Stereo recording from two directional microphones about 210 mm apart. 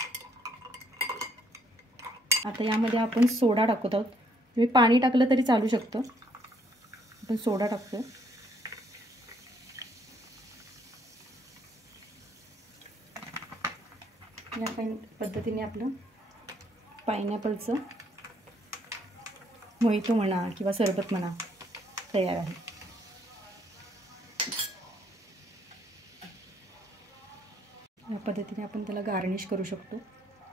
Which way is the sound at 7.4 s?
15° right (ahead or behind).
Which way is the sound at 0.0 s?
15° right (ahead or behind).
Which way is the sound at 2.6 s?
25° right (ahead or behind).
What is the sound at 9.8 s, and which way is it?
Water, 15° right (ahead or behind).